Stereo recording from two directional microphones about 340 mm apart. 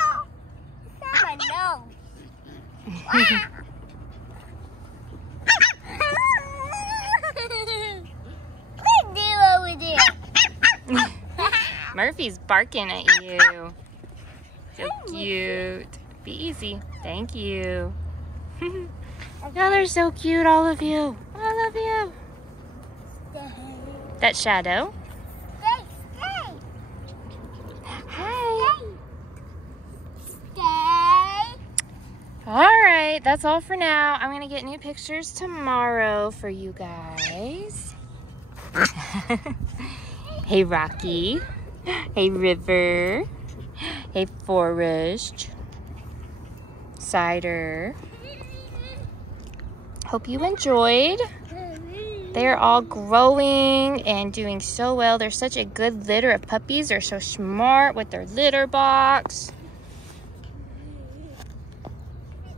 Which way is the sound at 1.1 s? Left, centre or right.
Centre.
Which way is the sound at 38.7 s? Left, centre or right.
Centre.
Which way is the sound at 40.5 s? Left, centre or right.
Centre.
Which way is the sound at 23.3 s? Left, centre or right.
Centre.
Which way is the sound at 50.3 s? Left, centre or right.
Right.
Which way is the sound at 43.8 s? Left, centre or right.
Centre.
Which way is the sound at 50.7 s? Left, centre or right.
Centre.